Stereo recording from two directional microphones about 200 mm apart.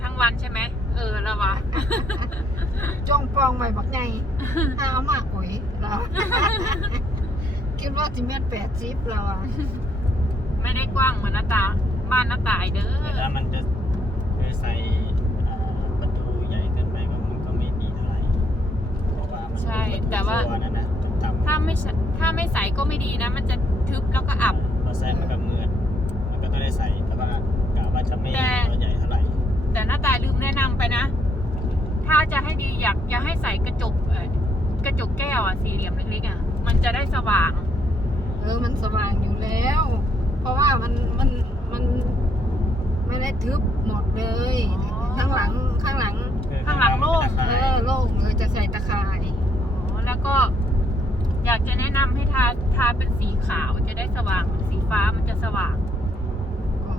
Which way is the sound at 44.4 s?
20° right (ahead or behind).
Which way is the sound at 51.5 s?
10° left (ahead or behind).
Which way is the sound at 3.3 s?
15° right (ahead or behind).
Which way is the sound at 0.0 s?
5° left (ahead or behind).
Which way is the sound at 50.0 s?
10° left (ahead or behind).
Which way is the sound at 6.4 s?
15° right (ahead or behind).